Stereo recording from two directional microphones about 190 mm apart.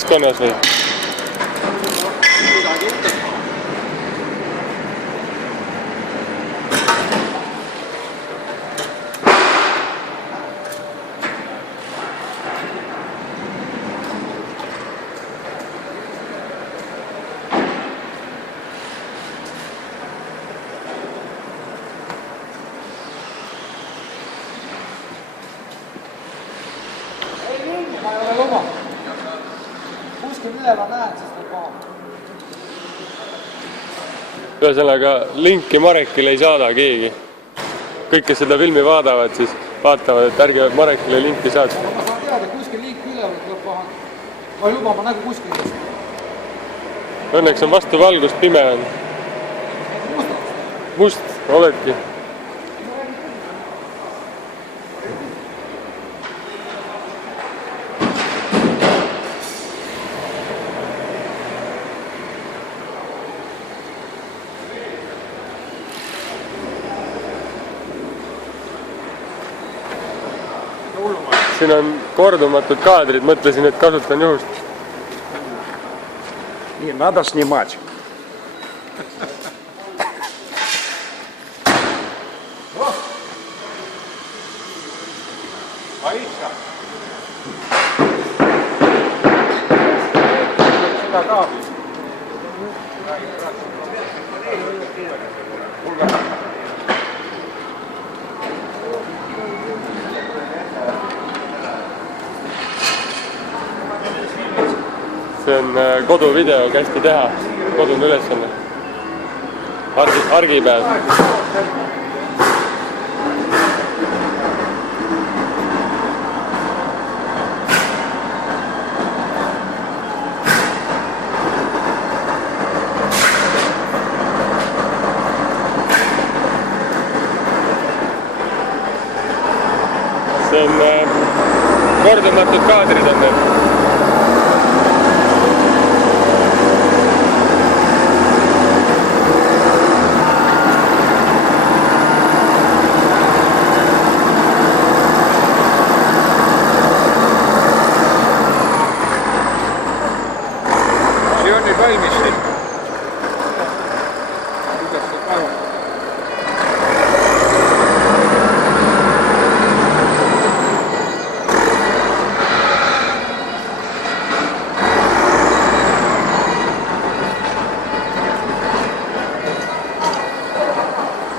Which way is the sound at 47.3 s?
30° right (ahead or behind).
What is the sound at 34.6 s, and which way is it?
A man's voice, 30° right (ahead or behind).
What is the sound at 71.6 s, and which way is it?
Speech, 20° right (ahead or behind).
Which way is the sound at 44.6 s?
20° right (ahead or behind).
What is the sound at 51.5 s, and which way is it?
Speech, 20° right (ahead or behind).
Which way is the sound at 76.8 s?
20° left (ahead or behind).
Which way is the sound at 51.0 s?
40° right (ahead or behind).